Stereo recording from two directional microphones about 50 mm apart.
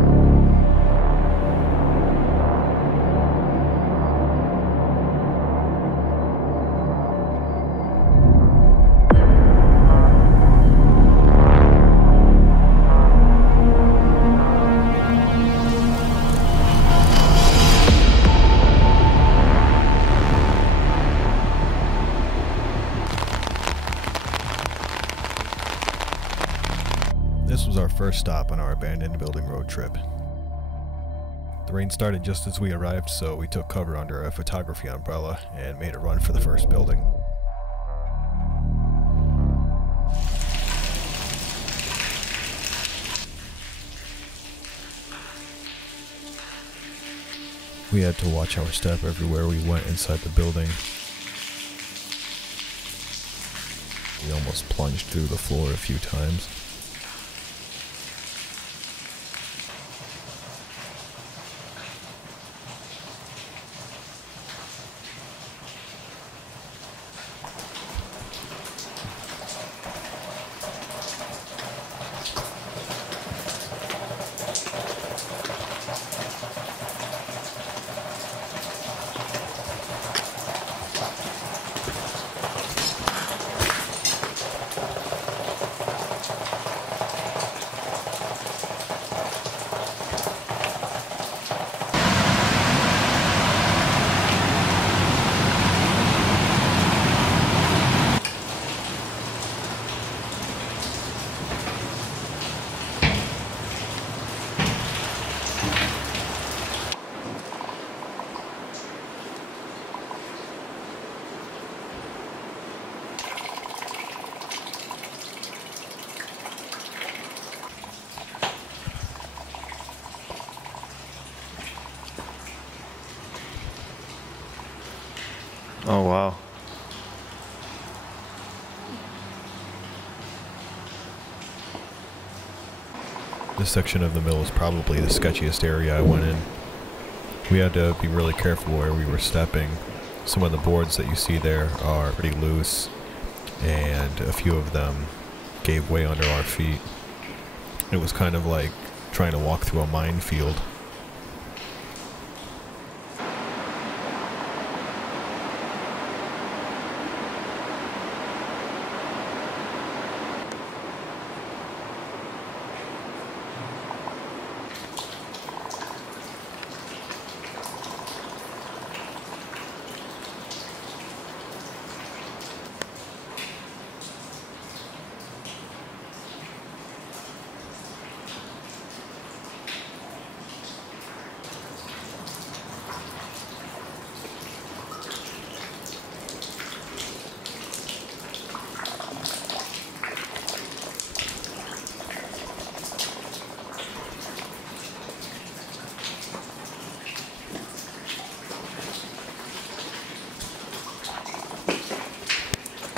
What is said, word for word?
This was our first stop on our abandoned building road trip. The rain started just as we arrived, so we took cover under a photography umbrella and made a run for the first building. We had to watch our step everywhere we went inside the building. We almost plunged through the floor a few times. Oh, wow. This section of the mill is probably the sketchiest area I went in. We had to be really careful where we were stepping. Some of the boards that you see there are pretty loose, and a few of them gave way under our feet. It was kind of like trying to walk through a minefield.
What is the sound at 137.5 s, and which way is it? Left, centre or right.
Speech, centre.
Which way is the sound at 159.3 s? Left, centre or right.
Centre.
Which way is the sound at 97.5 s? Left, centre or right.
Centre.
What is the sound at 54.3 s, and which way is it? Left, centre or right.
Speech, centre.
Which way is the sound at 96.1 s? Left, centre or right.
Centre.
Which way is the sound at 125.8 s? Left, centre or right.
Centre.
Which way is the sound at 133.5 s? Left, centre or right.
Centre.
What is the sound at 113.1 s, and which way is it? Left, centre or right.
Stir, right.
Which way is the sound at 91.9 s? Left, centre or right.
Centre.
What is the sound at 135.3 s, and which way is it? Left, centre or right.
Speech, centre.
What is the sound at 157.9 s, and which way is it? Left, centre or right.
Pink noise, centre.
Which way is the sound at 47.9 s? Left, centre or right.
Centre.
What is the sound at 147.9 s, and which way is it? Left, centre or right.
Speech, centre.